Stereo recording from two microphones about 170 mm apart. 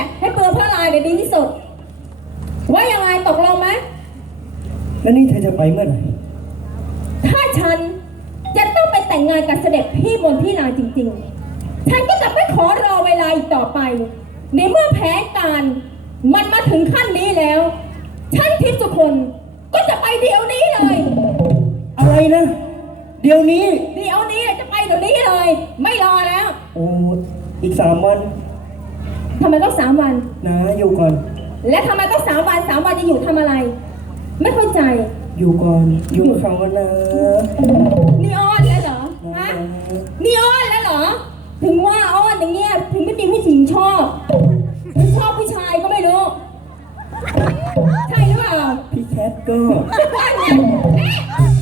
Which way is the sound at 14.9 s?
45° right (ahead or behind).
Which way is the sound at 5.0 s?
45° right (ahead or behind).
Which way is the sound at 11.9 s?
45° right (ahead or behind).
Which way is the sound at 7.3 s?
45° right (ahead or behind).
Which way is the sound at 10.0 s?
40° right (ahead or behind).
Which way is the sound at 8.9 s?
40° right (ahead or behind).